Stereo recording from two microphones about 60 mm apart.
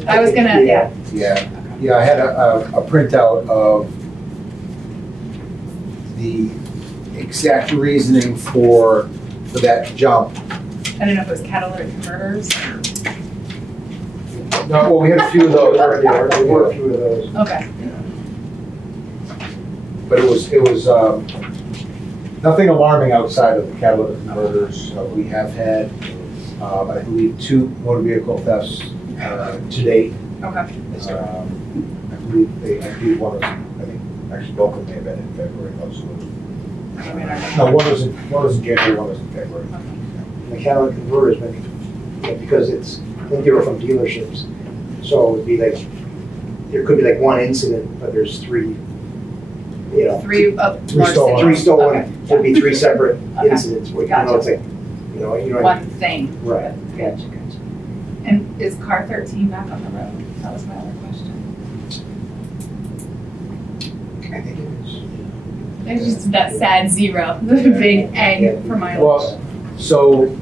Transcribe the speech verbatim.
I was gonna, yeah. Yeah, yeah, I had a, a, a printout of the exact reasoning for, for that jump. I don't know if it was catalytic converters. No, well, we had a few of those. Yeah, there were a few of those. Okay. Yeah. But it was, it was um, nothing alarming outside of the catalytic converters. Uh, we have had, uh, I believe, two motor vehicle thefts uh, to date. Okay. Um, I believe they, I believe one was, I think, actually both of them may have been in February. Also. No, one was in one was in January, one was in February. Okay. And the catalytic converters, been, yeah, because it's, I think they were from dealerships, so it would be like there could be like one incident, but there's three. You know, three, uh, three stolen. Three stolen. Okay. So it'd be three separate okay. incidents. Where, gotcha. You know, it's like, you know, you know. One I mean? thing. Right. Gotcha, gotcha. And is car thirteen back on the road? That was my other question. I think it is. It's just that sad zero, the big egg for my. Well, so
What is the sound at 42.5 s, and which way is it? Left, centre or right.
A man's voice, centre.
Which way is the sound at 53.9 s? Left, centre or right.
Centre.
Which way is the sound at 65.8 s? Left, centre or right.
Centre.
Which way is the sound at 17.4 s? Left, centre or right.
Centre.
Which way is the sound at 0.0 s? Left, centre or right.
Centre.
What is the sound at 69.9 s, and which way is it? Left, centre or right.
Speech, centre.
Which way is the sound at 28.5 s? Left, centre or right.
Centre.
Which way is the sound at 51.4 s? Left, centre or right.
Centre.